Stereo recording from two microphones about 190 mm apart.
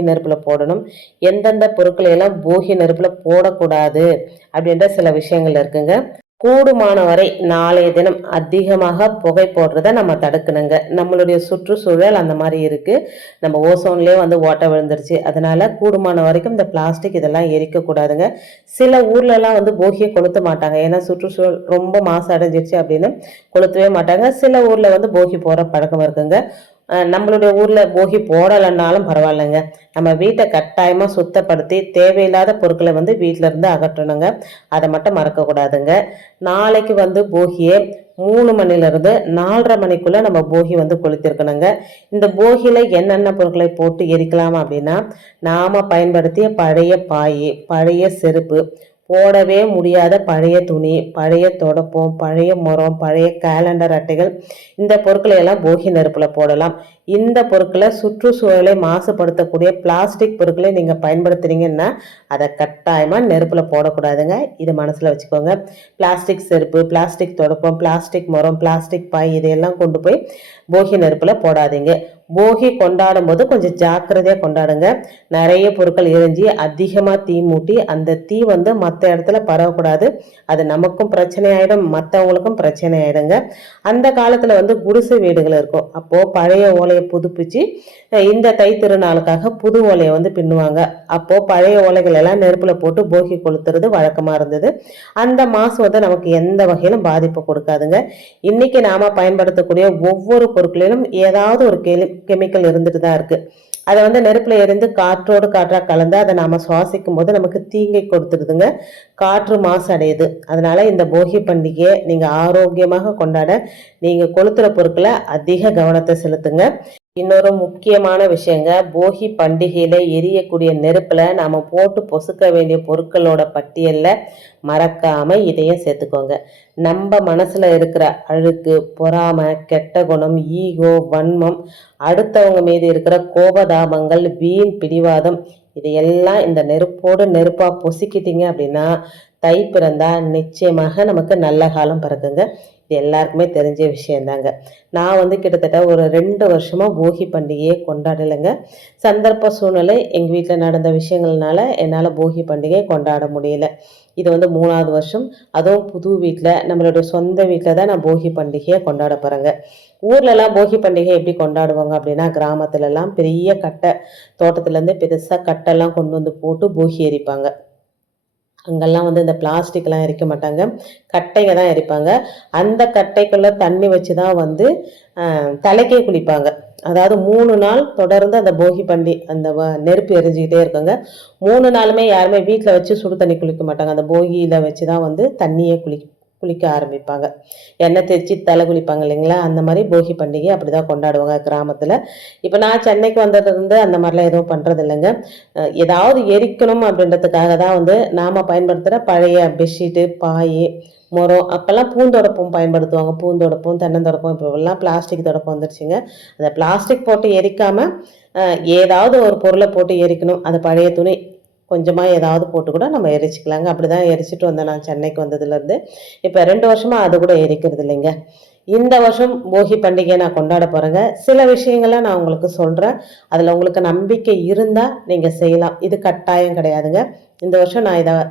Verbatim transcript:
நெருப்புல போடணும், எந்தெந்த பொருட்களை எல்லாம் போகி நெருப்புல போடக்கூடாது அப்படின்ற சில விஷயங்கள் இருக்குங்க. கூடுமான வரை நாளைய தினம் அதிகமாக புகை போடுறத நம்ம தடுக்கணுங்க. நம்மளுடைய சுற்றுச்சூழல் அந்த மாதிரி இருக்கு, நம்ம ஓசோன்லேயே வந்து ஓட்டை விழுந்துருச்சு. அதனால கூடுமான வரைக்கும் இந்த பிளாஸ்டிக் இதெல்லாம் எரிக்கக்கூடாதுங்க. சில ஊர்லலாம் வந்து போகியை கொளுத்த மாட்டாங்க, ஏன்னா சுற்றுச்சூழல் ரொம்ப மாசு அடைஞ்சிருச்சு அப்படின்னு கொளுத்தவே மாட்டாங்க. சில ஊர்ல வந்து போகி போற பழக்கம் இருக்குங்க. நம்மளுடைய ஊர்ல போகி போடலைன்னாலும் பரவாயில்லைங்க, நம்ம வீட்டை கட்டாயமா சுத்தப்படுத்தி தேவையில்லாத பொருட்களை வந்து வீட்டில இருந்து அகற்றணுங்க. அதை மட்டும் மறக்கக்கூடாதுங்க. நாளைக்கு வந்து போகியை மூணு மணில இருந்து நாலரை மணிக்குள்ள நம்ம போகி வந்து கொளுத்திருக்கணுங்க. இந்த போகியில என்னென்ன பொருட்களை போட்டு எரிக்கலாம் அப்படின்னா, நாம பயன்படுத்திய பழைய பாய், பழைய செருப்பு, போடவே முடியாத பழைய துணி, பழைய தொடப்பம், பழைய முறம், பழைய கேலண்டர் அட்டைகள், இந்த பொருட்களை எல்லாம் போகி நெருப்புல போடலாம். இந்த பொருட்களை சுற்றுச்சூழலை மாசுபடுத்தக்கூடிய பிளாஸ்டிக் பொருட்களை நீங்க பயன்படுத்துறீங்கன்னா அதை கட்டாயமா நெருப்புல போடக்கூடாதுங்க. இது மனசுல வச்சுக்கோங்க. பிளாஸ்டிக் செருப்பு, பிளாஸ்டிக் தொடப்பம், பிளாஸ்டிக் முறம், பிளாஸ்டிக் பாய் இதையெல்லாம் கொண்டு போய் போகி நெருப்புல போடாதீங்க. போகி கொண்டாடும் போது கொஞ்சம் ஜாக்கிரதையா கொண்டாடுங்க. நிறைய பொருட்கள் எரிஞ்சு அதிகமா தீ மூட்டி அந்த தீ வந்து மற்ற இடத்துல பரவக்கூடாது. அது நமக்கும் பிரச்சனை ஆயிடும், மற்றவங்களுக்கும் பிரச்சனை ஆயிடுங்க. அந்த காலத்துல வந்து குடிசை வீடுகள் இருக்கும். அப்போ பழைய ஓலையை புதுப்பிச்சு இந்த தை திருநாளுக்காக புது ஓலையை வந்து பின்னுவாங்க. அப்போ பழைய ஓலைகள் எல்லாம் நெருப்புல போட்டு போகி கொளுத்துறது வழக்கமா இருந்தது. அந்த மாசு வந்து நமக்கு எந்த வகையிலும் பாதிப்பு கொடுக்காதுங்க. இன்னைக்கு நாம பயன்படுத்தக்கூடிய ஒவ்வொரு பொருட்களிலும் ஏதாவது ஒரு கெமி கெமிக்கல் இருந்துட்டு தான் இருக்கு. அதை வந்து நெருப்புல எரிந்து காற்றோடு காற்றா கலந்து அதை நாம சுவாசிக்கும் போது நமக்கு தீங்கை கொடுத்துடுதுங்க. காற்று மாசு அடையுது. அதனால இந்த போகி பண்டிகையை நீங்க ஆரோக்கியமாக கொண்டாட நீங்க கொளுத்துற பொருட்களை அதிக கவனத்தை செலுத்துங்க. இன்னொரு முக்கியமான விஷயங்க, போகி பண்டிகையில எரியக்கூடிய நெருப்புல நாம போட்டு பொசுக்க வேண்டிய பொருட்களோட பட்டியல்ல மறக்காம இதையும் சேர்த்துக்கோங்க. நம்ம மனசுல இருக்கிற அழுக்கு, பொறாமை, கெட்ட குணம், ஈகோ, வன்மம், அடுத்தவங்க மீது இருக்கிற கோபதாபங்கள், வீண் பிடிவாதம், இதையெல்லாம் இந்த நெருப்போடு நெருப்பா பொசுக்கிட்டீங்க அப்படின்னா தை பிறந்தா நிச்சயமாக நமக்கு நல்ல காலம் பிறக்குங்க. இது எல்லாருக்குமே தெரிஞ்ச விஷயந்தாங்க. நான் வந்து கிட்டத்தட்ட ஒரு ரெண்டு வருஷமா போகி பண்டிகையை கொண்டாடலைங்க. சந்தர்ப்ப சூழ்நிலை எங்கள் வீட்டில் நடந்த விஷயங்கள்னால என்னால் போகி பண்டிகையை கொண்டாட முடியல. இது வந்து மூணாவது வருஷம், அதுவும் புது வீட்டில், நம்மளுடைய சொந்த வீட்டில் தான் நான் போகி பண்டிகையை கொண்டாட போகிறேங்க. ஊர்லலாம் போகி பண்டிகை எப்படி கொண்டாடுவாங்க அப்படின்னா, கிராமத்துலலாம் பெரிய கட்டை தோட்டத்துலேருந்து பெருசாக கட்டெல்லாம் கொண்டு வந்து போட்டு போகி எரிப்பாங்க. அங்கெல்லாம் வந்து இந்த பிளாஸ்டிக்லாம் எரிக்க மாட்டாங்க, கட்டைங்க தான் எரிப்பாங்க. அந்த கட்டைக்குள்ள தண்ணி வச்சு தான் வந்து தலைக்கே குளிப்பாங்க. அதாவது மூணு நாள் தொடர்ந்து அந்த போகி பண்டி அந்த நெருப்பு எரிஞ்சுக்கிட்டே இருக்காங்க. மூணு நாளுமே யாருமே வீட்டில் வச்சு சுடு தண்ணி குளிக்க மாட்டாங்க. அந்த போகியில் வச்சு தான் வந்து தண்ணியே குளி குளிக்க ஆரம்பிப்பாங்க. எண்ணெய் தேய்ச்சி தலை குளிப்பாங்க இல்லைங்களா, அந்த மாதிரி போகி பண்டிகை அப்படி தான் கொண்டாடுவாங்க கிராமத்தில். இப்போ நான் சென்னைக்கு வந்ததுலேருந்து அந்த மாதிரிலாம் எதுவும் பண்ணுறது இல்லைங்க. ஏதாவது எரிக்கணும் அப்படின்றதுக்காக தான் வந்து நாம் பயன்படுத்துகிற பழைய பெட்ஷீட்டு, பாய், முறம், அப்போல்லாம் பூந்தொடப்பம் பயன்படுத்துவாங்க. பூந்தொடப்பம், தென்னந்தொடப்பம், இப்போ எல்லாம் பிளாஸ்டிக் தொடப்பம் வந்துடுச்சுங்க. அந்த பிளாஸ்டிக் போட்டு எரிக்காமல் ஏதாவது ஒரு பொருளை போட்டு எரிக்கணும். அது பழைய துணி கொஞ்சமாக ஏதாவது போட்டு கூட நம்ம எரிச்சிக்கலாங்க. அப்படி தான் எரிச்சிட்டு வந்தேன் நான் சென்னைக்கு வந்ததுலேருந்து. இப்போ ரெண்டு வருஷமாக அது கூட எரிக்கிறது இல்லைங்க. இந்த வருஷம் போகி பண்டிகையை நான் கொண்டாட போகிறேங்க. சில விஷயங்களை நான் உங்களுக்கு சொல்கிறேன், அதில் உங்களுக்கு நம்பிக்கை இருந்தால் நீங்கள் செய்யலாம். இது கட்டாயம் கிடையாதுங்க. இந்த வருஷம் நான் இதை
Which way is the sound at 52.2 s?
70° right (ahead or behind).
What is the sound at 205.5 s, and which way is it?
Speech, 25° right (ahead or behind).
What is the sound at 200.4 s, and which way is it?
Speech, 25° right (ahead or behind).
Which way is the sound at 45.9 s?
20° right (ahead or behind).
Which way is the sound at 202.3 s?
5° right (ahead or behind).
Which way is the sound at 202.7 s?
25° right (ahead or behind).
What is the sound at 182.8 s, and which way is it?
Speech, 25° right (ahead or behind).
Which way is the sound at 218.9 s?
25° right (ahead or behind).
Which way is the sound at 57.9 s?
20° right (ahead or behind).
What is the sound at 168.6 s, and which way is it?
Speech, 25° right (ahead or behind).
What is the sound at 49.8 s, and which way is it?
Speech, 20° right (ahead or behind).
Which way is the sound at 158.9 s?
20° right (ahead or behind).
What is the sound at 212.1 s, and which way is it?
Speech, 25° right (ahead or behind).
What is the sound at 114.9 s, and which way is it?
Speech, 20° right (ahead or behind).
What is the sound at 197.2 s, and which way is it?
Speech, 25° right (ahead or behind).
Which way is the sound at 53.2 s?
20° right (ahead or behind).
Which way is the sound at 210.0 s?
25° right (ahead or behind).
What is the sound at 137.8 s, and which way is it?
Speech, 20° right (ahead or behind).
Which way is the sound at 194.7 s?
25° right (ahead or behind).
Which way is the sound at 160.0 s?
25° right (ahead or behind).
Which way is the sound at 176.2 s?
20° right (ahead or behind).